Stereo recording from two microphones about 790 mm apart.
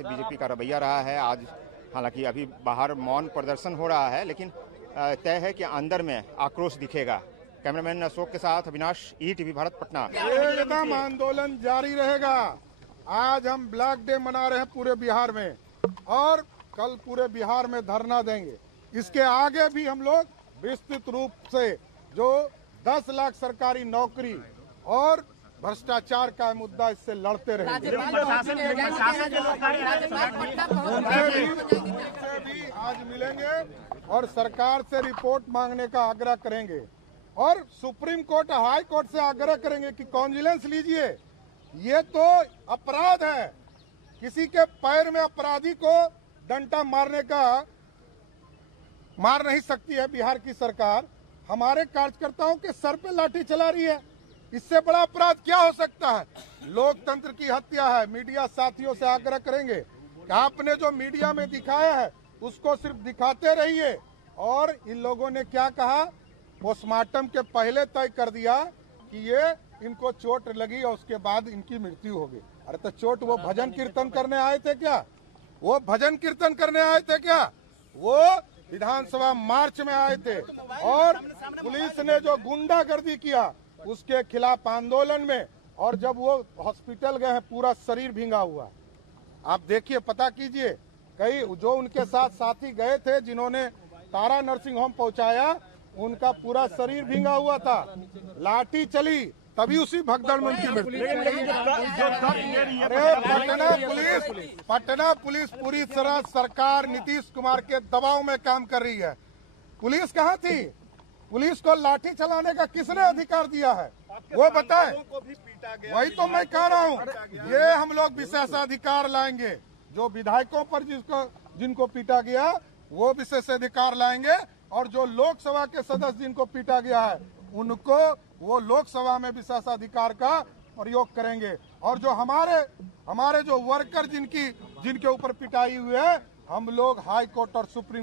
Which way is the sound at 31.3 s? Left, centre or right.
Right.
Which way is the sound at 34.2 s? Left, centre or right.
Right.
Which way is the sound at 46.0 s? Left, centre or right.
Right.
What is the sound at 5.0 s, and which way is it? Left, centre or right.
A man's voice, right.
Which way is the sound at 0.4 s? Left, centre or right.
Right.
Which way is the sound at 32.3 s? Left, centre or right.
Right.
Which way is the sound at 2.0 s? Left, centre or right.
Right.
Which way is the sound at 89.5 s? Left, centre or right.
Right.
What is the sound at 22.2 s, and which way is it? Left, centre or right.
Speech, right.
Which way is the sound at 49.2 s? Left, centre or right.
Right.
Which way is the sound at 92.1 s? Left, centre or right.
Right.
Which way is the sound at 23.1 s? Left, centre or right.
Right.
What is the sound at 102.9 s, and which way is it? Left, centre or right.
Speech, right.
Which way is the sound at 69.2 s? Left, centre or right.
Right.